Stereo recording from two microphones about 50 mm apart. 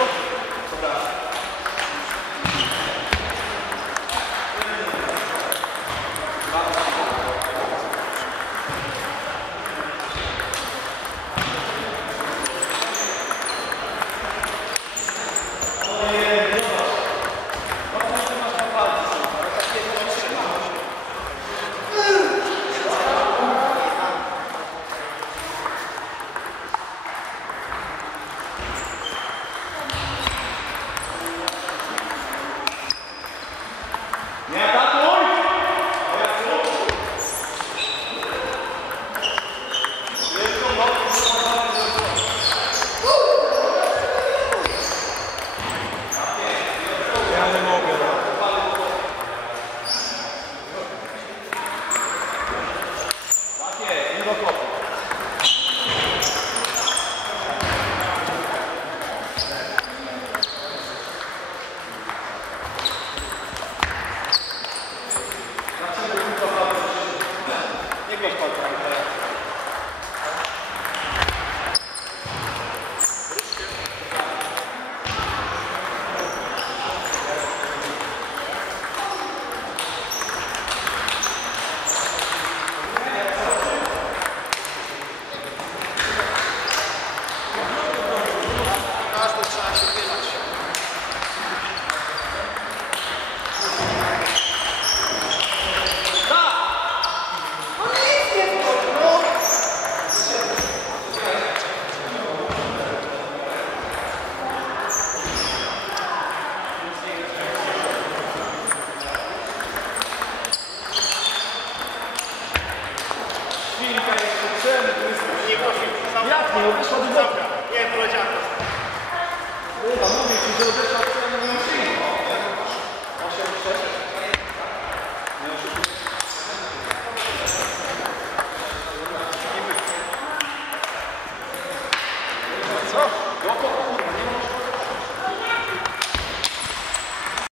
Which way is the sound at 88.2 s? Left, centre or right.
Left.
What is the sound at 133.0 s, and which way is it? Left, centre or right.
Dog, centre.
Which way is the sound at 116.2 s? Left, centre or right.
Left.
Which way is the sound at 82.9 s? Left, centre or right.
Centre.